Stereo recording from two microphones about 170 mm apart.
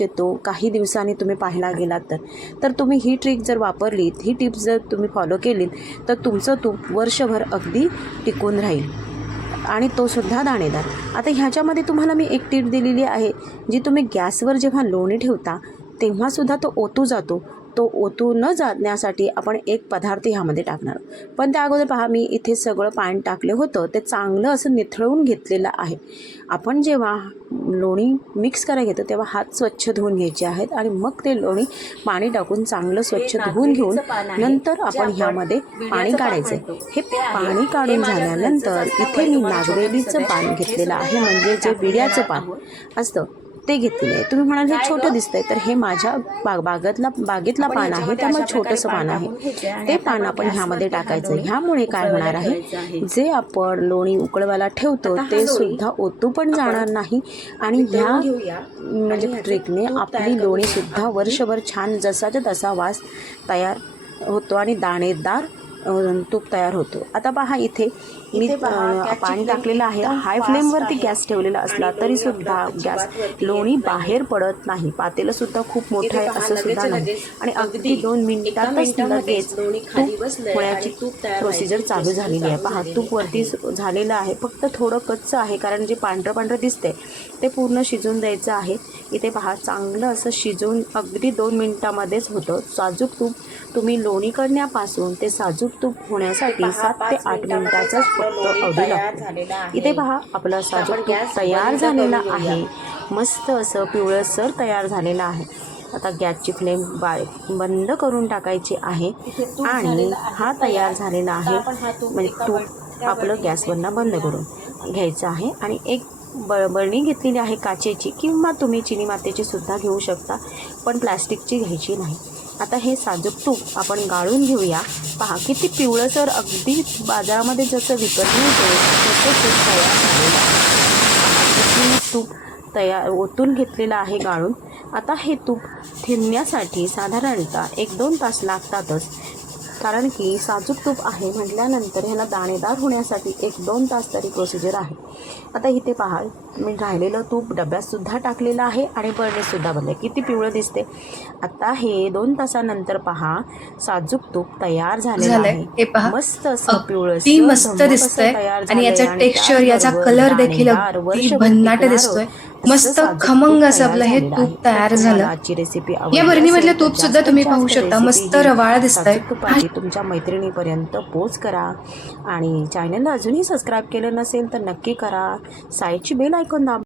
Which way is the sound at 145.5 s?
15° right (ahead or behind).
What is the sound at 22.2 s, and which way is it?
A woman's voice, centre (ahead or behind).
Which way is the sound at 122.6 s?
5° right (ahead or behind).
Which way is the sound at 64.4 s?
Centre (ahead or behind).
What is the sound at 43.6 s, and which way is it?
A child's voice, centre (ahead or behind).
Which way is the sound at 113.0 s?
10° right (ahead or behind).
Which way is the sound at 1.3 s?
15° left (ahead or behind).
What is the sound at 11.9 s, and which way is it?
Speech, 5° right (ahead or behind).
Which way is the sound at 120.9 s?
5° right (ahead or behind).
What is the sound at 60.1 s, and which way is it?
Speech, 10° right (ahead or behind).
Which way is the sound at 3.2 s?
Centre (ahead or behind).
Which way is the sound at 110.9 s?
10° right (ahead or behind).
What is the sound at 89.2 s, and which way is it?
Speech, 5° right (ahead or behind).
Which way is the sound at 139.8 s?
5° right (ahead or behind).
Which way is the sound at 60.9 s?
Centre (ahead or behind).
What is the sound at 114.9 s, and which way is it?
Rub, 10° right (ahead or behind).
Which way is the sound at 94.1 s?
5° right (ahead or behind).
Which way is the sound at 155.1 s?
Centre (ahead or behind).